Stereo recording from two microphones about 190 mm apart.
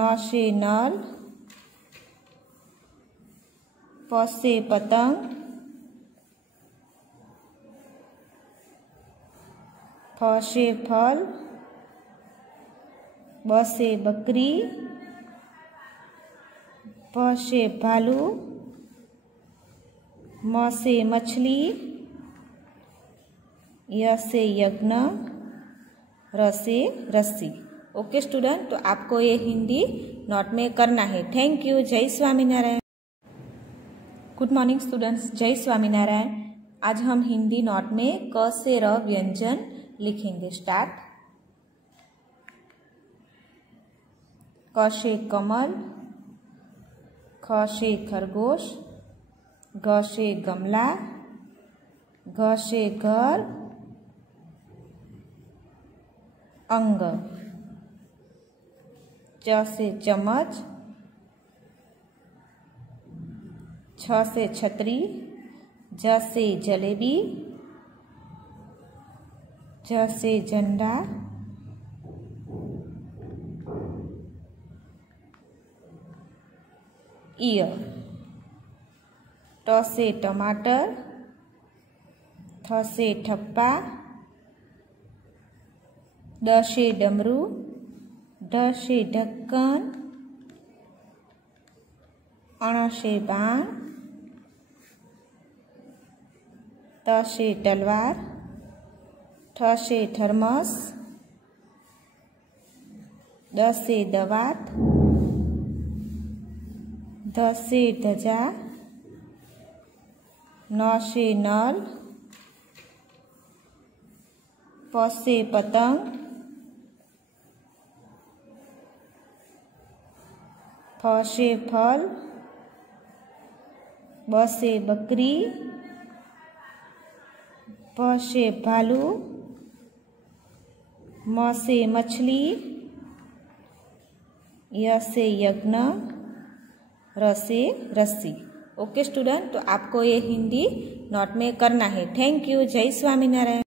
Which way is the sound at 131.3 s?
30° right (ahead or behind).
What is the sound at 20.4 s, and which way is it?
A woman's voice, 30° right (ahead or behind).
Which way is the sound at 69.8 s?
25° right (ahead or behind).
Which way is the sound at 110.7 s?
30° right (ahead or behind).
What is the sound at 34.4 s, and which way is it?
A woman's voice, 30° right (ahead or behind).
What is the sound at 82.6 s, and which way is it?
A woman's voice, 30° right (ahead or behind).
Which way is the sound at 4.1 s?
25° right (ahead or behind).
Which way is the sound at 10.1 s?
30° right (ahead or behind).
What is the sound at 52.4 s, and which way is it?
A woman's voice, 25° right (ahead or behind).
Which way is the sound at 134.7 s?
30° right (ahead or behind).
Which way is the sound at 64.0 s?
25° right (ahead or behind).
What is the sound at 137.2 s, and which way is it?
A woman's voice, 30° right (ahead or behind).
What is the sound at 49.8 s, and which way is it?
A woman's voice, 25° right (ahead or behind).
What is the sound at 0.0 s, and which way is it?
A woman's voice, 30° right (ahead or behind).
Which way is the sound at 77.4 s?
30° right (ahead or behind).